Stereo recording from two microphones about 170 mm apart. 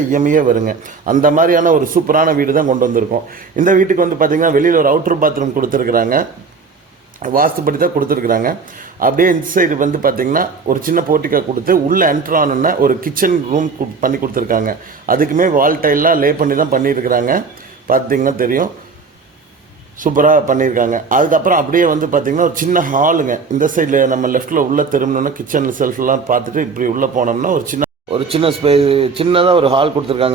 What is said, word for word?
இஎம்ஐயே வருங்க. அந்த மாதிரியான ஒரு சூப்பரான வீடு தான் கொண்டு வந்திருக்கோம். இந்த வீட்டுக்கு வந்து பார்த்தீங்கன்னா வெளியில் ஒரு அவுட்டர் பாத்ரூம் கொடுத்துருக்குறாங்க, வாஸ்துப்படி தான் கொடுத்துருக்குறாங்க. அப்படியே இந்த சைடு வந்து பார்த்தீங்கன்னா ஒரு சின்ன போர்ட்டிக்கா கொடுத்து உள்ளே என்ட்ரு ஆனோன்னா ஒரு கிச்சன் ரூம் பண்ணி கொடுத்துருக்காங்க. அதுக்குமே வால் டைல்லாம் லே பண்ணி தான் பண்ணியிருக்கிறாங்க, பார்த்தீங்கன்னா தெரியும், சூப்பராக பண்ணியிருக்காங்க. அதுக்கப்புறம் அப்படியே வந்து பார்த்தீங்கன்னா ஒரு சின்ன ஹாலுங்க. இந்த சைடில் நம்ம லெஃப்ட்டில் உள்ளே திரும்பினோன்னா கிச்சனில் செல்ஃப்லாம் பார்த்துட்டு இப்படி உள்ளே போனோம்னா ஒரு சின்ன ஒரு சின்ன ஸ்பே சின்னதாக ஒரு ஹால் கொடுத்துருக்காங்க.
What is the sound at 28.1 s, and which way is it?
Speech, 35° right (ahead or behind).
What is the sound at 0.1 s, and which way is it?
A man's voice, 50° right (ahead or behind).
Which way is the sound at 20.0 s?
50° right (ahead or behind).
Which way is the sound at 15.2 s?
55° right (ahead or behind).